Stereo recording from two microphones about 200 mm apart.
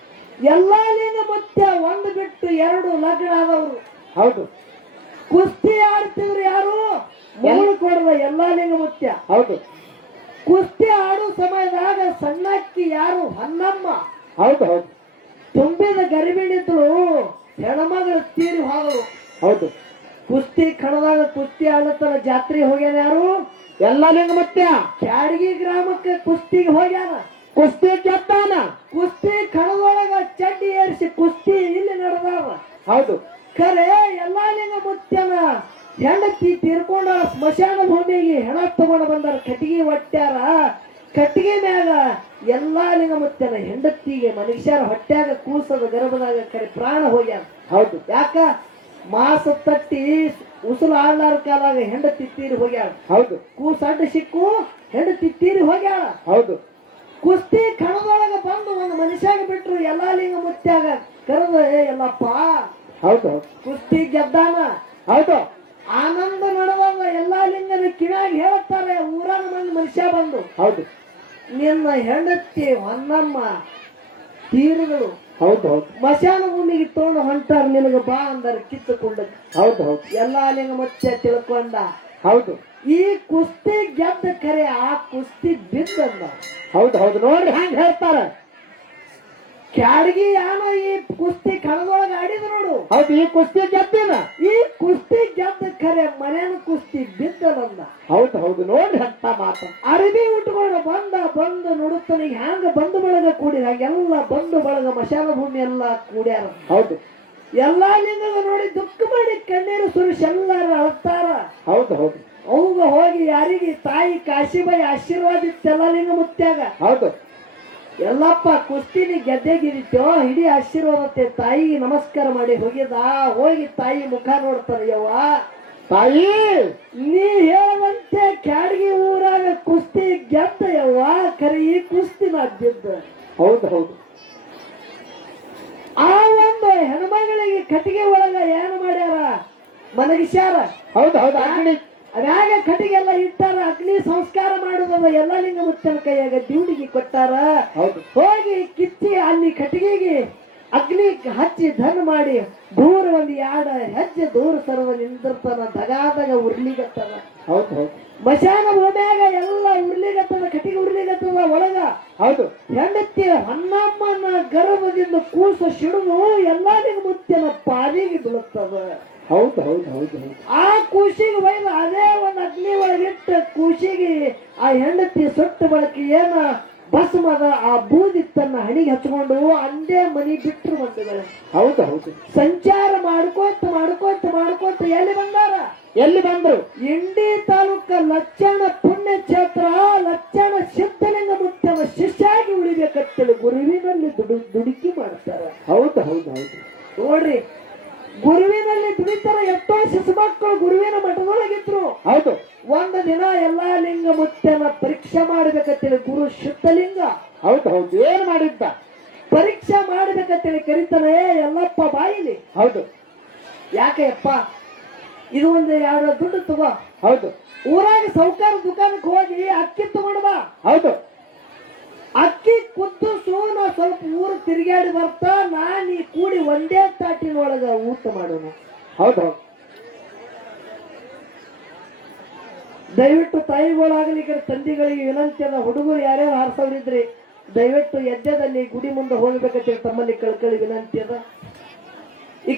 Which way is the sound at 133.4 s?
45° right (ahead or behind).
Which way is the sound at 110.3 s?
45° right (ahead or behind).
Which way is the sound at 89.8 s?
45° right (ahead or behind).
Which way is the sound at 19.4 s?
35° right (ahead or behind).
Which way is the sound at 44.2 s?
40° right (ahead or behind).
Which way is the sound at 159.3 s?
50° right (ahead or behind).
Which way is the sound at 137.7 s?
45° right (ahead or behind).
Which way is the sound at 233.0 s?
45° right (ahead or behind).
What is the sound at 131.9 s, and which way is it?
Speech, 55° right (ahead or behind).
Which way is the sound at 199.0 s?
50° right (ahead or behind).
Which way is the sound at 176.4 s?
40° right (ahead or behind).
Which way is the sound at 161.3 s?
45° right (ahead or behind).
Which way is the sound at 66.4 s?
45° right (ahead or behind).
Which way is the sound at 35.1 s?
45° right (ahead or behind).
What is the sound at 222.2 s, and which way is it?
A woman's voice, 40° right (ahead or behind).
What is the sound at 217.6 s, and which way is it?
Speech, 55° right (ahead or behind).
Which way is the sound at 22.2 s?
40° right (ahead or behind).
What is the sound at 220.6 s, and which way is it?
Speech, 40° right (ahead or behind).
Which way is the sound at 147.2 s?
45° right (ahead or behind).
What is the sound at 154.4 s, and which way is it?
A woman's voice, 35° right (ahead or behind).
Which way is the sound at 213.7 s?
45° right (ahead or behind).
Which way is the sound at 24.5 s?
35° right (ahead or behind).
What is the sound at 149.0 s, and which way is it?
Speech, 40° right (ahead or behind).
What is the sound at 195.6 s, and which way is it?
Child singing, 45° right (ahead or behind).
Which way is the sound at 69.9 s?
45° right (ahead or behind).